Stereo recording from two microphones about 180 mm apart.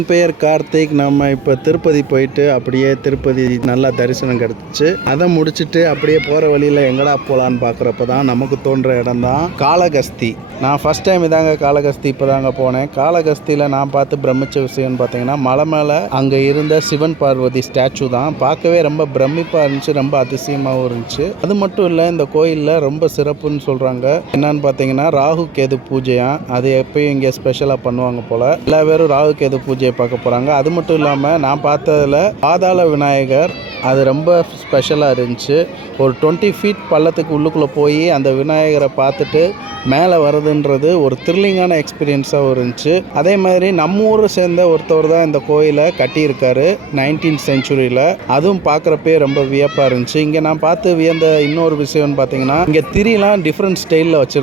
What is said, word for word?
என் பெயர் கார்த்திக். நம்ம இப்போ திருப்பதி போயிட்டு அப்படியே திருப்பதி நல்லா தரிசனம் கிடச்சி அதை முடிச்சுட்டு அப்படியே போகிற வழியில் எங்கடா போகலான்னு பார்க்குறப்ப தான் நமக்கு தோன்ற இடம் தான் காளகஸ்தி. நான் ஃபஸ்ட் டைம் இதாங்க காளகஸ்தி இப்போ தாங்க போனேன். காளகஸ்தியில் நான் பார்த்து பிரமிச்ச விஷயம்னு பார்த்தீங்கன்னா மலை மேலே அங்கே இருந்த சிவன் பார்வதி ஸ்டாச்சு தான். பார்க்கவே ரொம்ப பிரமிப்பாக இருந்துச்சு, ரொம்ப அதிசயமாகவும் இருந்துச்சு. அது மட்டும் இல்லை, இந்த கோயிலில் ரொம்ப சிறப்புன்னு சொல்கிறாங்க. என்னன்னு பார்த்தீங்கன்னா ராகு கேது பூஜையா, அது எப்பயும் இங்கே ஸ்பெஷலாக பண்ணுவாங்க போல். எல்லா பேரும் ராகு கேது பூஜையை பார்க்க போகிறாங்க. அது மட்டும் இல்லாமல் நான் பார்த்ததில் பாதாள விநாயகர் அது ரொம்ப ஸ்பெஷலாக இருந்துச்சு. ஒரு டுவெண்ட்டி ஃபீட் பள்ளத்துக்கு உள்ளுக்குள்ளே போய் அந்த விநாயகரை பார்த்துட்டு மேலே வருதுன்றது ஒரு த்ரில்லிங்கான எக்ஸ்பீரியன்ஸாகவும் இருந்துச்சு. அதே மாதிரி நம்ம ஊரை சேர்ந்த ஒருத்தவர் தான் இந்த கோயிலை கட்டியிருக்காரு நைன்டீன் சென்ச்சுரியில். அதுவும் பார்க்குறப்பே ரொம்ப வியப்பாக இருந்துச்சு. இங்கே நான் பார்த்து வியந்த இன்னொரு விஷயம்னு பார்த்தீங்கன்னா இங்கே திரிலாம் டிஃப்ரெண்ட் ஸ்டைலில் வச்சுருந்தாங்க.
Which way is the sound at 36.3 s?
30° right (ahead or behind).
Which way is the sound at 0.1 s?
40° right (ahead or behind).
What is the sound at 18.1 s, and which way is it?
Speech, 30° right (ahead or behind).